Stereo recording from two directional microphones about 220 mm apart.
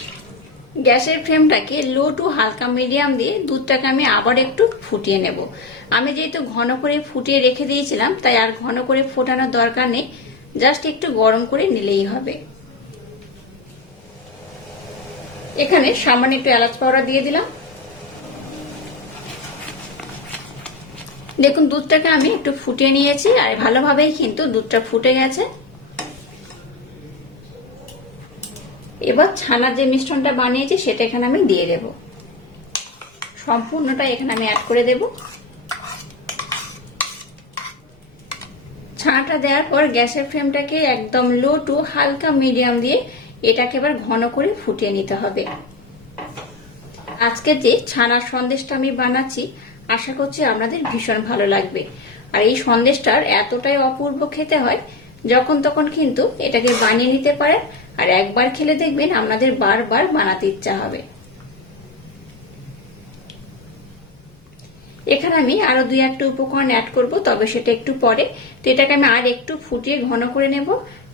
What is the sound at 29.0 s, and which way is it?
A woman's voice, 35° left (ahead or behind).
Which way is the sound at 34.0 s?
35° left (ahead or behind).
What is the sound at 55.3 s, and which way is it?
A woman's voice, 45° left (ahead or behind).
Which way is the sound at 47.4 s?
45° left (ahead or behind).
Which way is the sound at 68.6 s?
45° left (ahead or behind).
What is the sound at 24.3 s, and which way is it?
A woman's voice, 55° left (ahead or behind).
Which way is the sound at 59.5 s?
45° left (ahead or behind).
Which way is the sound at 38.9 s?
45° left (ahead or behind).